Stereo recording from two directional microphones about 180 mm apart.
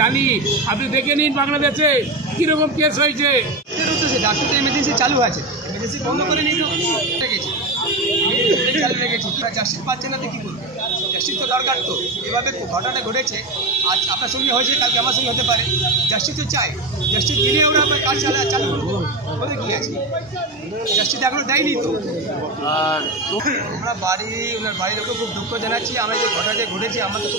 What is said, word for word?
জানি আপনি দেখে নিন বাংলাদেশে কিরকম কেস হয়েছে। ডাক্তার তো এমার্জেন্সি চালু আছে, এমার্জেন্সি বন্ধ করে নিয়ে রেখেছি, চালু রেখেছি। জাস্টিস পাচ্ছে না তো কী করবে? জাস্টিস তো দরকার। তো এভাবে ঘটনাটা ঘটেছে, আজ আপনার সঙ্গে হয়েছে, কালকে আমার সঙ্গে হতে পারে। জাস্টিস তো চাই, জাস্টিস দিলে ওরা আপনার কাজ চালা চালু করবো, ওদের কী আছে? জাস্টিস এখনো দেয়নি তো। আর আমরা বাড়ি ওনার বাড়ির লোককে খুব দুঃখ জানাচ্ছি। আমরা যে ঘটনা যে ঘটেছে আমার তো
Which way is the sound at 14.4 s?
20° right (ahead or behind).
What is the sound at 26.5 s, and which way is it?
A man's voice, 15° right (ahead or behind).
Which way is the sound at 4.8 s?
15° right (ahead or behind).